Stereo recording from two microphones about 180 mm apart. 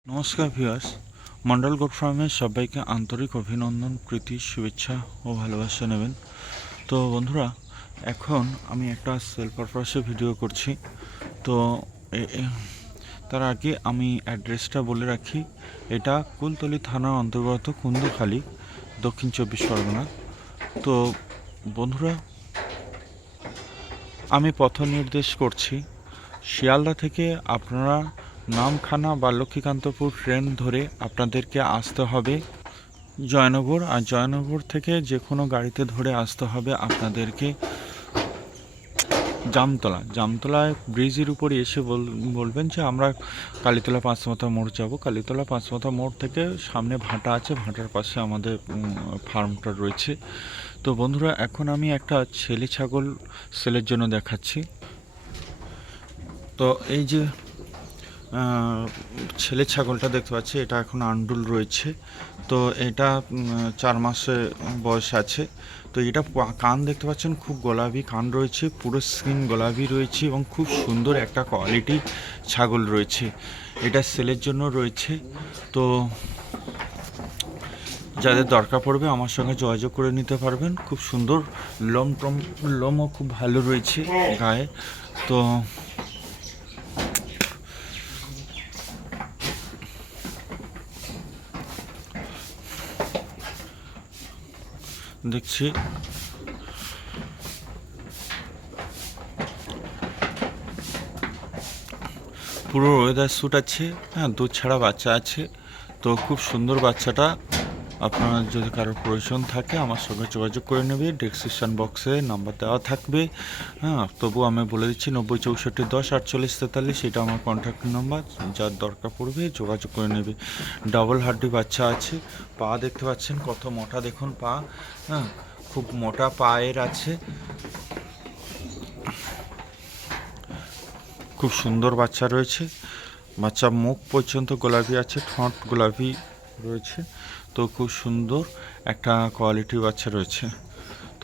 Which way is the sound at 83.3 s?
30° left (ahead or behind).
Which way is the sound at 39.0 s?
15° right (ahead or behind).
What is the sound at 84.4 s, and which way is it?
Speech, 5° right (ahead or behind).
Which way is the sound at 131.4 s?
Centre (ahead or behind).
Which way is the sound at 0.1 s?
Centre (ahead or behind).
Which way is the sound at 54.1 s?
10° right (ahead or behind).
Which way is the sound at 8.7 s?
10° right (ahead or behind).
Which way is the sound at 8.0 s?
5° left (ahead or behind).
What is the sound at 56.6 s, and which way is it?
Speech, centre (ahead or behind).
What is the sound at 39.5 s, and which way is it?
Speech, 5° right (ahead or behind).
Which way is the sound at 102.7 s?
Centre (ahead or behind).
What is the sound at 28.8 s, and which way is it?
Speech, 5° left (ahead or behind).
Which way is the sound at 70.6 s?
Centre (ahead or behind).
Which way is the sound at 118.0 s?
5° right (ahead or behind).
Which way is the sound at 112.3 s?
15° right (ahead or behind).